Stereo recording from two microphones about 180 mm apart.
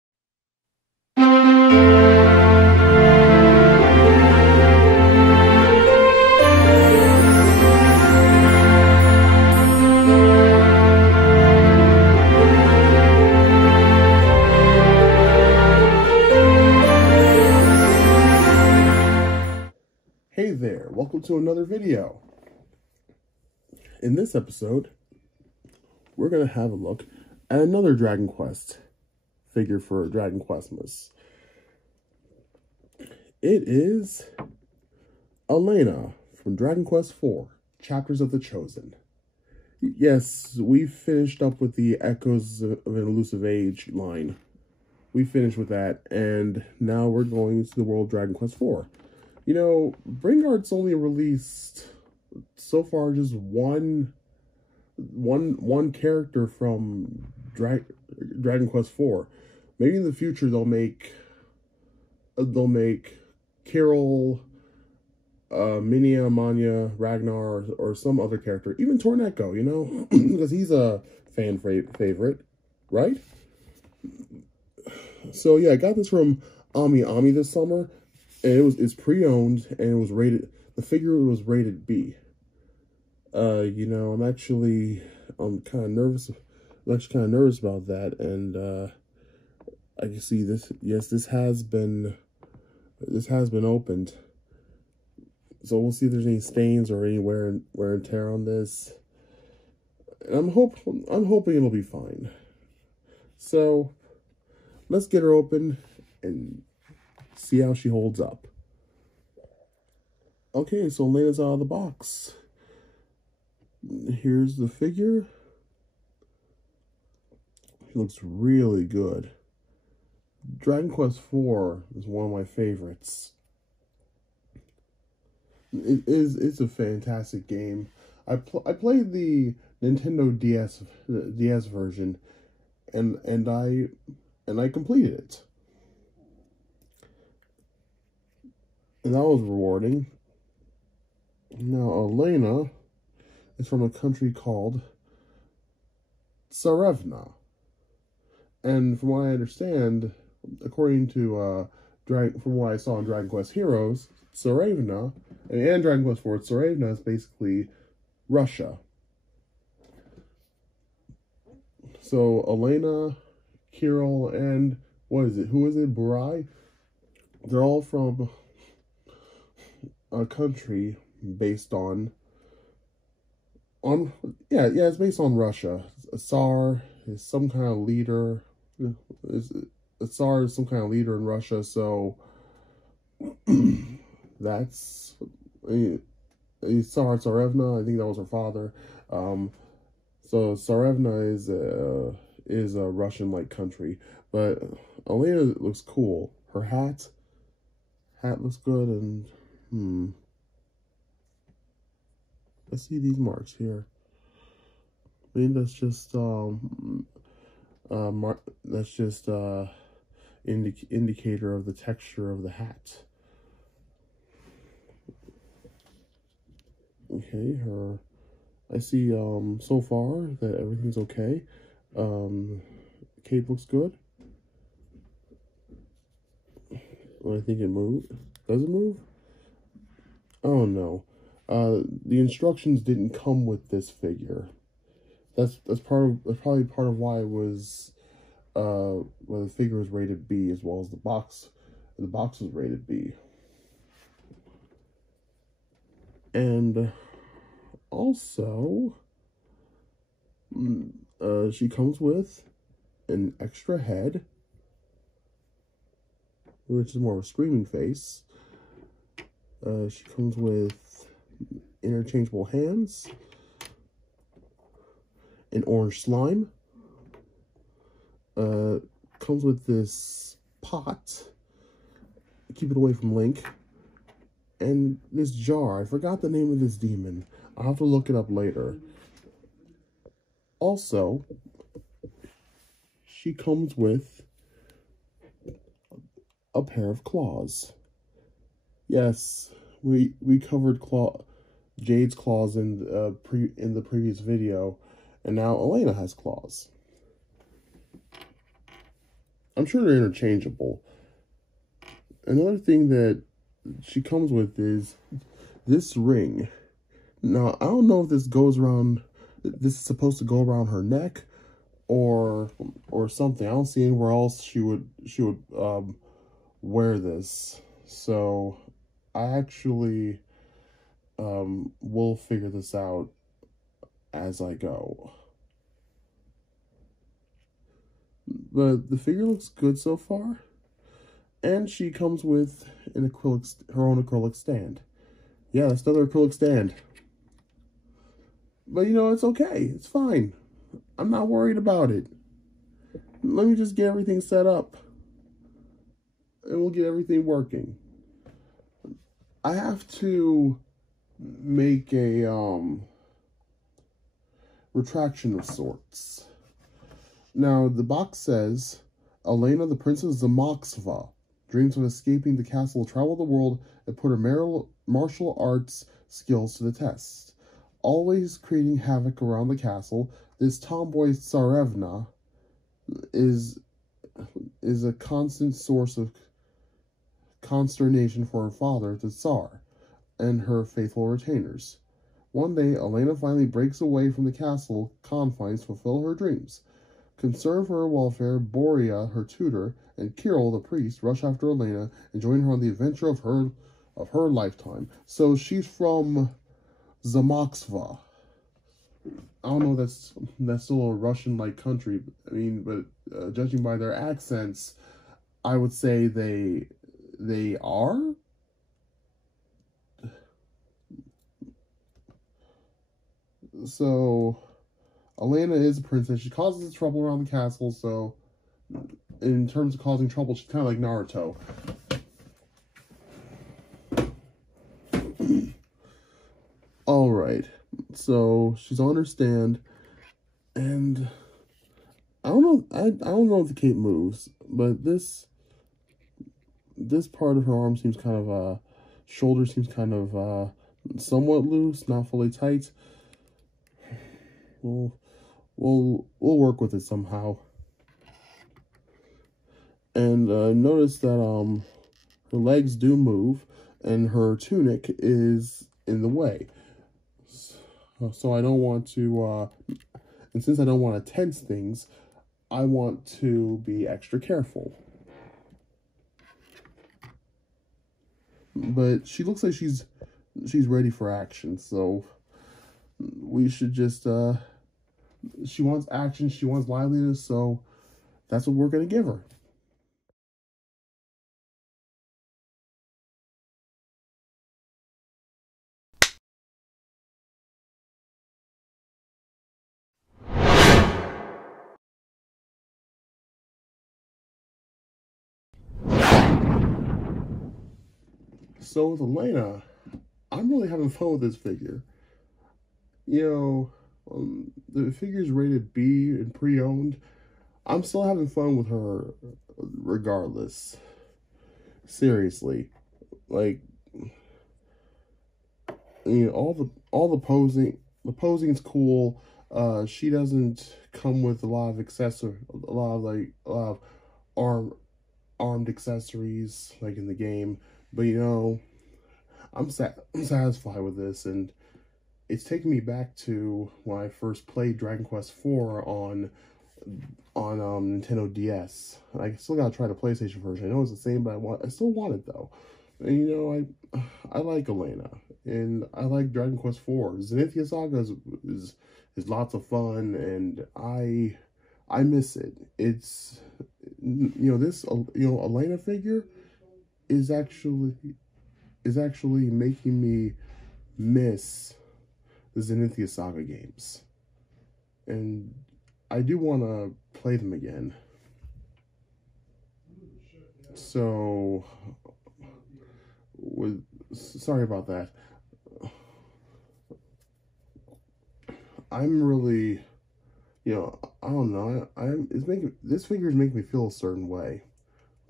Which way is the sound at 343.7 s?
40° right (ahead or behind).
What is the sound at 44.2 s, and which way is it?
Speech, centre (ahead or behind).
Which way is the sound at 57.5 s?
45° right (ahead or behind).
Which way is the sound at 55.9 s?
45° right (ahead or behind).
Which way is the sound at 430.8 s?
35° right (ahead or behind).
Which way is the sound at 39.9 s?
50° right (ahead or behind).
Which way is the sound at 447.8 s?
Centre (ahead or behind).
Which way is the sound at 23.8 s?
50° right (ahead or behind).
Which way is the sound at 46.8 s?
45° right (ahead or behind).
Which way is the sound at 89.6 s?
5° right (ahead or behind).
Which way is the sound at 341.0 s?
40° right (ahead or behind).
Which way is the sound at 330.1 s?
40° right (ahead or behind).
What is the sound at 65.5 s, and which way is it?
Speech, 45° right (ahead or behind).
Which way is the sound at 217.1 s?
50° right (ahead or behind).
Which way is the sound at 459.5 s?
Centre (ahead or behind).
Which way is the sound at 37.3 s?
40° right (ahead or behind).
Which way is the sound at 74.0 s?
Centre (ahead or behind).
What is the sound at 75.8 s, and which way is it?
Speech, centre (ahead or behind).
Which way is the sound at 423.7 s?
Centre (ahead or behind).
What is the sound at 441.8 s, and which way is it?
Speech, centre (ahead or behind).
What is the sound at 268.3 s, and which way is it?
Speech, 35° right (ahead or behind).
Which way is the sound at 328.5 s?
40° right (ahead or behind).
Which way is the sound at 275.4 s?
40° right (ahead or behind).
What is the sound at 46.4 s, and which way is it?
Speech, 45° right (ahead or behind).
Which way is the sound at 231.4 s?
40° right (ahead or behind).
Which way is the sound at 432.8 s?
Centre (ahead or behind).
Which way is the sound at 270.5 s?
40° right (ahead or behind).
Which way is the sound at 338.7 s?
35° right (ahead or behind).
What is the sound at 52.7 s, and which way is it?
Speech, 45° right (ahead or behind).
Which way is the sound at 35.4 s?
50° right (ahead or behind).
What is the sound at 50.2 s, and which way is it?
Speech, 50° right (ahead or behind).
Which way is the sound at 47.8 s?
50° right (ahead or behind).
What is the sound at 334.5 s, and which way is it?
Speech, 40° right (ahead or behind).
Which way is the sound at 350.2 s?
5° right (ahead or behind).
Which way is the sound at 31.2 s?
Centre (ahead or behind).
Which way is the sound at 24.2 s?
50° right (ahead or behind).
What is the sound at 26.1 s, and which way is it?
Speech, 50° right (ahead or behind).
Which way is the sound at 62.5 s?
45° right (ahead or behind).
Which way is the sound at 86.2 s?
Centre (ahead or behind).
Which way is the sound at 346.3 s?
30° right (ahead or behind).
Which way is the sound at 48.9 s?
Centre (ahead or behind).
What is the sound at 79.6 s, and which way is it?
Speech, 50° right (ahead or behind).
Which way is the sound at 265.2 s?
35° right (ahead or behind).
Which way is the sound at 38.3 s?
45° right (ahead or behind).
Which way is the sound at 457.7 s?
5° right (ahead or behind).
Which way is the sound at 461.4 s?
Centre (ahead or behind).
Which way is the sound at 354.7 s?
Centre (ahead or behind).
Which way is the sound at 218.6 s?
55° right (ahead or behind).